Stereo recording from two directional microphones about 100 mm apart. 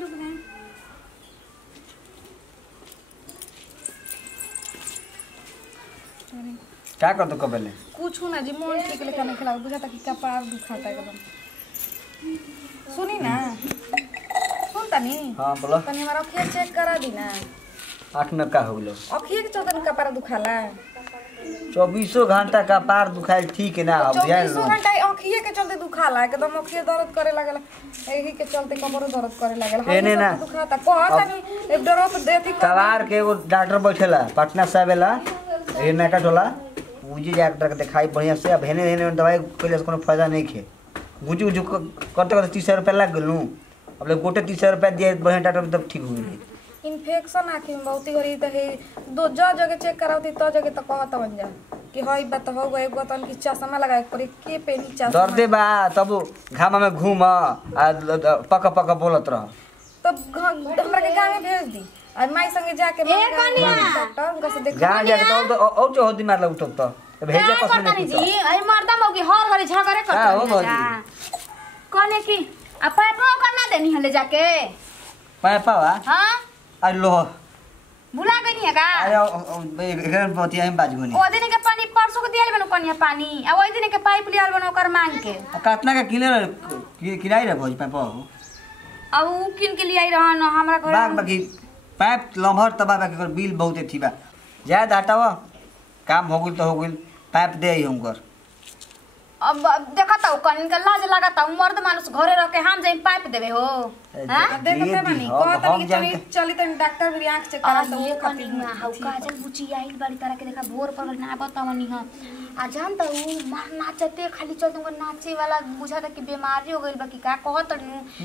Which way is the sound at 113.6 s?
10° right (ahead or behind).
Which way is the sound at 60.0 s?
15° left (ahead or behind).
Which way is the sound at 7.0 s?
Centre (ahead or behind).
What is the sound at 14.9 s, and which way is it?
Dog, 20° left (ahead or behind).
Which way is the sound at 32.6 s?
10° right (ahead or behind).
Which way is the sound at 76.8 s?
Centre (ahead or behind).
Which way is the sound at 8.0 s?
10° left (ahead or behind).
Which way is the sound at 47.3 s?
20° left (ahead or behind).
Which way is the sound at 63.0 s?
40° right (ahead or behind).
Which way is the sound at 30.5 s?
15° left (ahead or behind).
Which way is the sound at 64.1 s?
15° left (ahead or behind).